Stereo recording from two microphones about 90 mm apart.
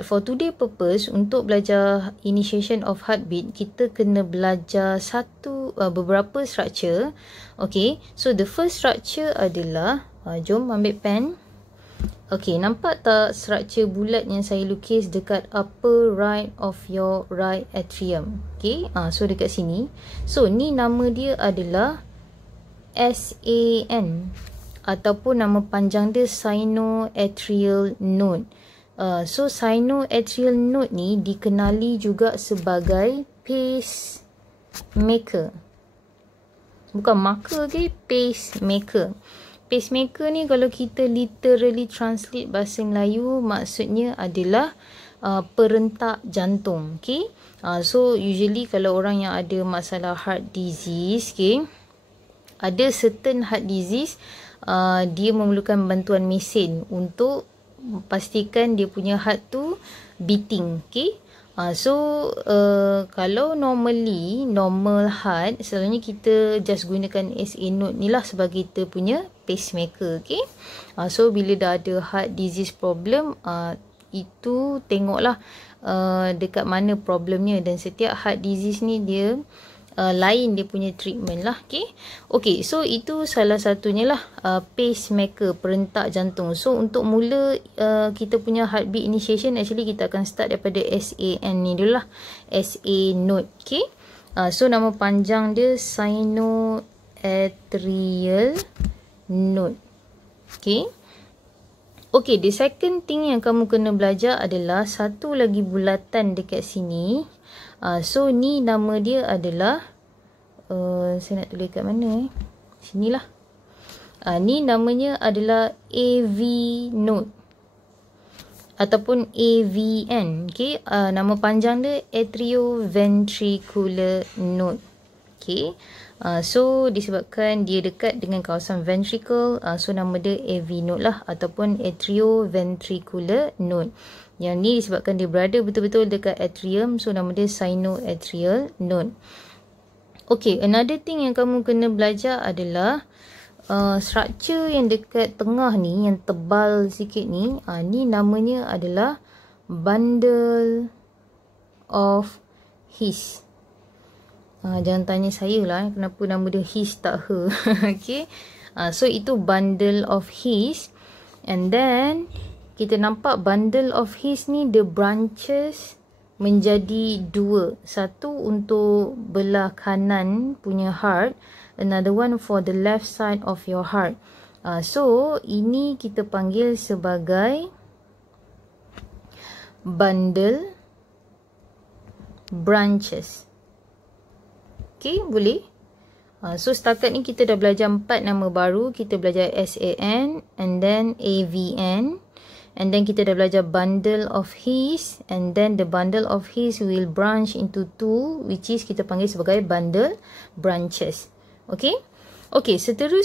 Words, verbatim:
For today purpose, untuk belajar initiation of heartbeat, kita kena belajar satu uh, beberapa structure. Okay, so the first structure adalah, uh, jom ambil pen. Okay, nampak tak structure bulat yang saya lukis dekat upper right of your right atrium? Okay, uh, so dekat sini. So ni nama dia adalah S A N ataupun nama panjang dia sinoatrial node. Uh, so sinoatrial node ni dikenali juga sebagai pacemaker. Bukan marker, okay? Pacemaker. Pacemaker ni kalau kita literally translate bahasa Melayu, maksudnya adalah uh, perentak jantung. Okay? Uh, so usually kalau orang yang ada masalah heart disease, okay, ada certain heart disease, uh, dia memerlukan bantuan mesin untuk pastikan dia punya heart tu beating. Okay, uh, so uh, kalau normally normal heart, selalunya kita just gunakan S A node ni lah sebagai kita punya pacemaker. Okay, uh, so bila dah ada heart disease problem, uh, itu tengoklah uh, dekat mana problemnya, dan setiap heart disease ni dia Uh, lain dia punya treatment lah. Okay, okay, so itu salah satunya lah, uh, pacemaker, perentak jantung. So untuk mula uh, kita punya heartbeat initiation, actually kita akan start daripada S A N ni dulu lah, S A node. Okay, uh, so nama panjang dia sinoatrial node. Okay, okay, the second thing yang kamu kena belajar adalah satu lagi bulatan dekat sini. Uh, so ni nama dia adalah, uh, saya nak tulis kat mana eh? Sinilah. Uh, ni namanya adalah A V node ataupun A V N. Okay, uh, nama panjang dia atrioventricular node. Okay, uh, so disebabkan dia dekat dengan kawasan ventricle, uh, so nama dia A V node lah ataupun atrioventricular node. Yang ni disebabkan dia berada betul-betul dekat atrium, so nama dia sinoatrial node. Okay, another thing yang kamu kena belajar adalah uh, structure yang dekat tengah ni, yang tebal sikit ni, uh, ni namanya adalah bundle of His. Uh, jangan tanya saya lah eh, kenapa nama dia His tak Her. Okay, uh, so itu bundle of His. And then kita nampak bundle of His ni the branches menjadi dua. Satu untuk belah kanan punya heart, another one for the left side of your heart. Uh, so ini kita panggil sebagai bundle branches. Okay, boleh? Uh, so setakat ni kita dah belajar empat nama baru. Kita belajar S A N and then A V N. And then kita dah belajar bundle of His, and then the bundle of His will branch into two, which is kita panggil sebagai bundle branches. Okay, okay, seterusnya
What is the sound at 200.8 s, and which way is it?
Speech, 15° right (ahead or behind).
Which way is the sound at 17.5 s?
40° right (ahead or behind).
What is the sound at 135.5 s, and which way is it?
Speech, centre (ahead or behind).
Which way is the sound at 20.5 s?
25° right (ahead or behind).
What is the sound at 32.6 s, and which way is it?
A woman's voice, 5° right (ahead or behind).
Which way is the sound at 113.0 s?
10° right (ahead or behind).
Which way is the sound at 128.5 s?
15° right (ahead or behind).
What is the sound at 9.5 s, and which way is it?
Speech, 25° right (ahead or behind).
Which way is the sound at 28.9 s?
5° right (ahead or behind).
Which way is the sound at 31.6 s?
35° right (ahead or behind).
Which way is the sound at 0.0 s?
Centre (ahead or behind).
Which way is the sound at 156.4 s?
25° right (ahead or behind).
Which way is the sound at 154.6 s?
35° right (ahead or behind).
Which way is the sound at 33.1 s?
50° right (ahead or behind).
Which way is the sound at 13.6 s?
15° right (ahead or behind).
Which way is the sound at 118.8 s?
5° right (ahead or behind).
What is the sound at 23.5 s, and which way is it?
Speech, 65° right (ahead or behind).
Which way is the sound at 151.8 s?
35° right (ahead or behind).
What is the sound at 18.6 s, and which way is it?
Speech, 15° right (ahead or behind).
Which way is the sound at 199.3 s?
30° right (ahead or behind).